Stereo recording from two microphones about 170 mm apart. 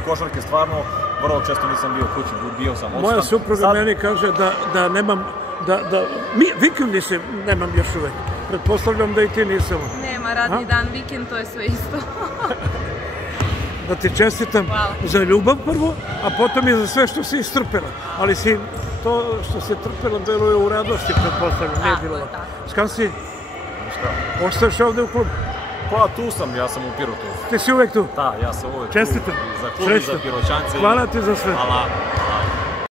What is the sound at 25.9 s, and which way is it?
Speech, centre (ahead or behind).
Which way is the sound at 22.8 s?
20° right (ahead or behind).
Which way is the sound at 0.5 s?
15° right (ahead or behind).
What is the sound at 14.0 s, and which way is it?
A man's voice, 20° left (ahead or behind).